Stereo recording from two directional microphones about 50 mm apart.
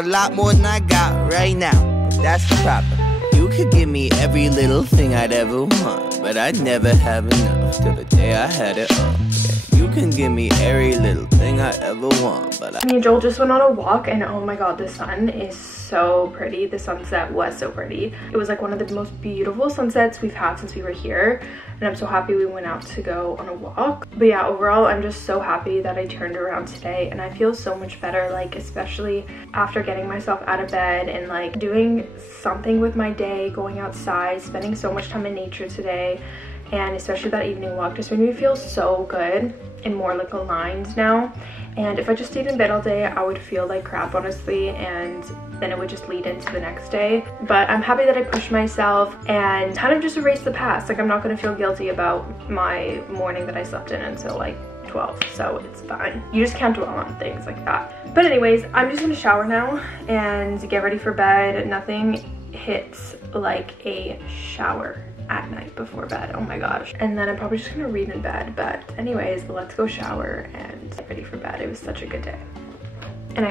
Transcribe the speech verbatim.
A lot more than I got right now, but that's the problem. You could give me every little thing I'd ever want, but I'd never have enough till the day I had it all. Yeah, you can give me every little thing I ever want, but I... Me and Joel just went on a walk, and oh my god, the sun is so pretty. The sunset was so pretty. It was like one of the most beautiful sunsets we've had since we were here, and I'm so happy we went out to go on a walk. But yeah, overall, I'm just so happy that I turned around today, and I feel so much better, like especially after getting myself out of bed and like doing something with my day, going outside, spending so much time in nature today, and especially that evening walk just made me feel so good and more like aligned now. And if I just stayed in bed all day, I would feel like crap, honestly, and then it would just lead into the next day. But I'm happy that I pushed myself and kind of just erased the past. Like, I'm not going to feel guilty about my morning that I slept in until like twelve, so it's fine. You just can't dwell on things like that. But anyways, I'm just going to shower now and get ready for bed. Nothing hits like a shower at night before bed, oh my gosh. And then I'm probably just gonna read in bed, but anyways, let's go shower and get ready for bed. It was such a good day.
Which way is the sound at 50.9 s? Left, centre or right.
Centre.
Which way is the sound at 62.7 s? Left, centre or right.
Right.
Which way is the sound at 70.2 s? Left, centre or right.
Centre.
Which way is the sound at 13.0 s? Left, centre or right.
Right.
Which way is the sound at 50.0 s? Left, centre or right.
Right.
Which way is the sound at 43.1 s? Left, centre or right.
Centre.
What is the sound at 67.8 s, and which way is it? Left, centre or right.
Speech, centre.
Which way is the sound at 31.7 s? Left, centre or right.
Centre.